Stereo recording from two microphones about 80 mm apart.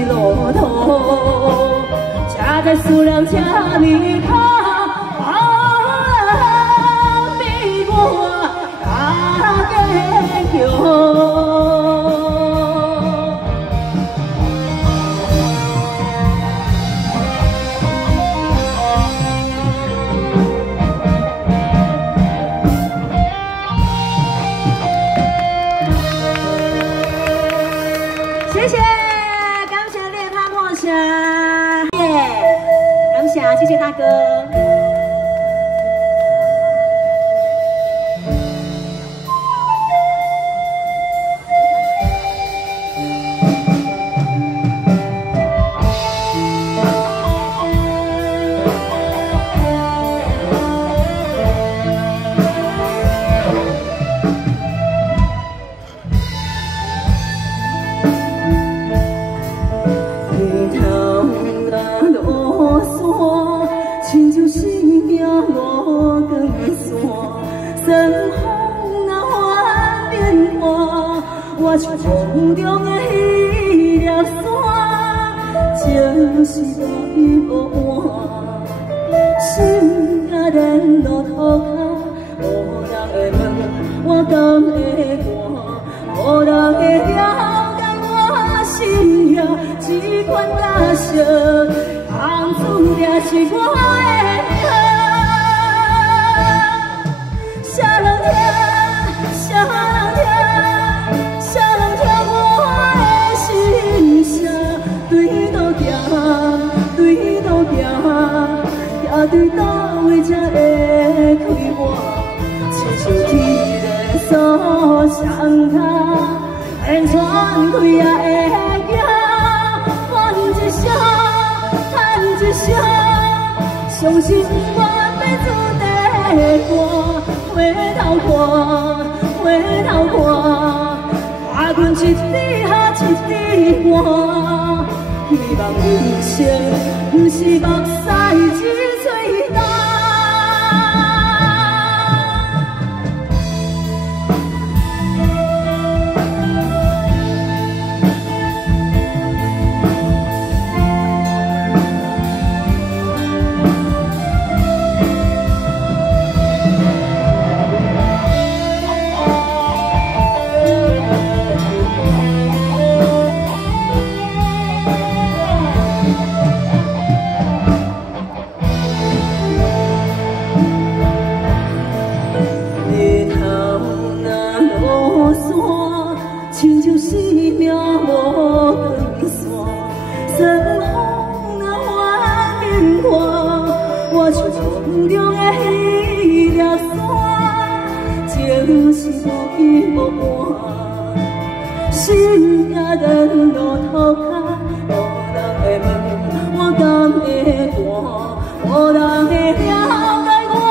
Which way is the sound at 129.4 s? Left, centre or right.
Centre.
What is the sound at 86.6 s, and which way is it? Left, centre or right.
Music, centre.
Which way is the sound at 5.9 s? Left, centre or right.
Centre.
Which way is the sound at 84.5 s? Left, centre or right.
Right.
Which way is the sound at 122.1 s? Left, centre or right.
Centre.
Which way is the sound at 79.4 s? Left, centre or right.
Centre.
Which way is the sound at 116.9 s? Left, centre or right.
Centre.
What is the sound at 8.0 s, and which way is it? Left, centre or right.
Music, centre.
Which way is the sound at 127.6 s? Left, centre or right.
Centre.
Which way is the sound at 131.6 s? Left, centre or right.
Centre.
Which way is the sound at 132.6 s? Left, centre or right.
Centre.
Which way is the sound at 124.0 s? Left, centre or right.
Centre.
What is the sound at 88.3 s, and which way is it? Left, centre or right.
Music, right.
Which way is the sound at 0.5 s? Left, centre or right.
Centre.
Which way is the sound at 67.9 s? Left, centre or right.
Right.